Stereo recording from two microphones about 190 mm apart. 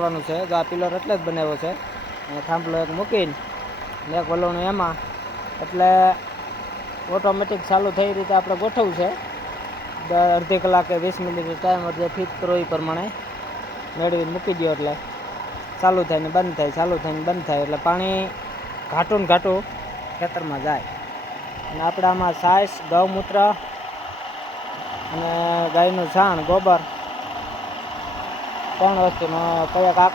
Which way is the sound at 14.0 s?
20° left (ahead or behind).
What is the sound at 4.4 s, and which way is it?
Speech, 10° left (ahead or behind).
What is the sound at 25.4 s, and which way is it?
Speech, 15° left (ahead or behind).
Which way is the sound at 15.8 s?
15° left (ahead or behind).